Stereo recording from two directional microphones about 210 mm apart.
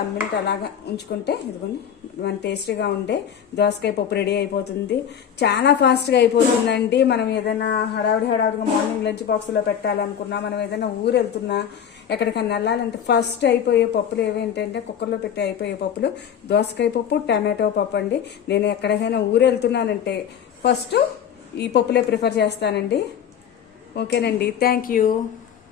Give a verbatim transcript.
One minute అలాగా ఉంచుకుంటే ఇదిగోండి మన టేస్టీగా ఉండే దోసకాయ పప్పు రెడీ అయిపోతుంది. చాలా ఫాస్ట్గా అయిపోతుందండి. మనం ఏదైనా హడావుడి హడావుడిగా మార్నింగ్ లంచ్ బాక్స్లో పెట్టాలనుకున్నా, మనం ఏదైనా ఊరు వెళ్తున్నా, ఎక్కడికన్నా వెళ్ళాలంటే ఫస్ట్ అయిపోయే పప్పులు ఏవేంటంటే కుక్కర్లో పెట్టి అయిపోయే పప్పులు దోసకాయ పప్పు, టమాటో పప్పు అండి. నేను ఎక్కడికైనా ఊరు వెళ్తున్నానంటే ఫస్ట్ ఈ పప్పులే ప్రిఫర్ చేస్తానండి. ఓకేనండి, థ్యాంక్ యూ.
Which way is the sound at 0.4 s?
50° left (ahead or behind).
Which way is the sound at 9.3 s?
50° left (ahead or behind).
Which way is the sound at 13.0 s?
55° left (ahead or behind).